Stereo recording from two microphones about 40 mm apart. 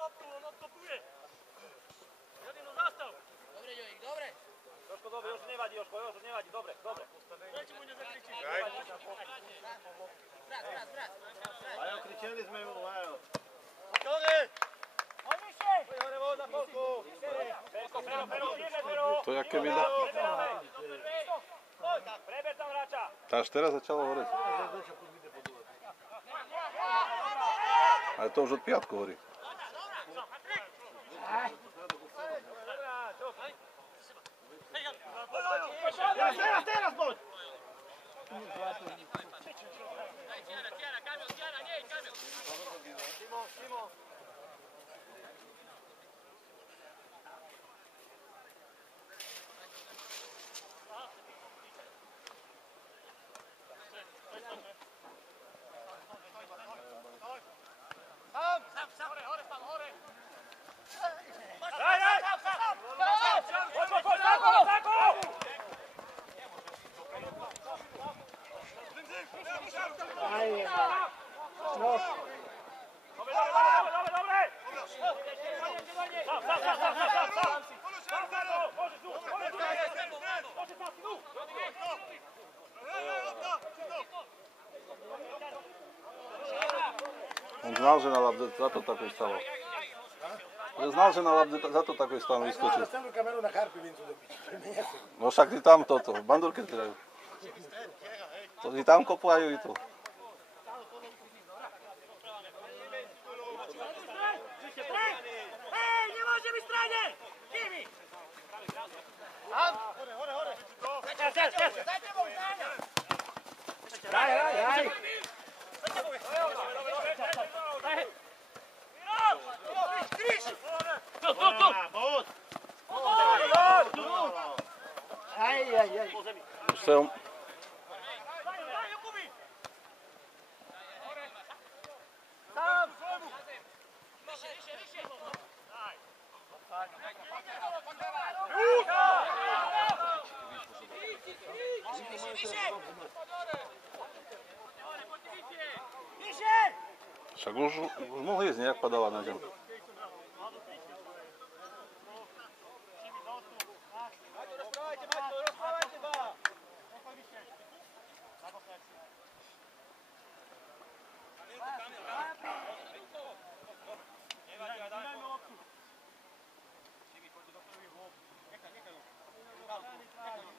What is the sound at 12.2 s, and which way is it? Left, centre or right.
Speech, left.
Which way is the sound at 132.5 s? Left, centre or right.
Right.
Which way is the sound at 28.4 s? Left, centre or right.
Centre.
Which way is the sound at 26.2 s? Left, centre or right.
Left.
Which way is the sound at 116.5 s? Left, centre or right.
Right.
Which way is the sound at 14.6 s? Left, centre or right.
Right.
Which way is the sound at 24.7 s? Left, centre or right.
Centre.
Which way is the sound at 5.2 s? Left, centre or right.
Right.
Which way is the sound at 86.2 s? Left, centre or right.
Centre.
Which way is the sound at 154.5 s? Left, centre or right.
Centre.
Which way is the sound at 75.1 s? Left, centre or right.
Right.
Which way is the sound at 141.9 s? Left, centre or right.
Centre.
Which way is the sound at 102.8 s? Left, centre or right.
Centre.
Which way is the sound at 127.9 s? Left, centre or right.
Centre.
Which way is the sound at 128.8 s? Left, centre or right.
Centre.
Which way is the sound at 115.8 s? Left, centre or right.
Centre.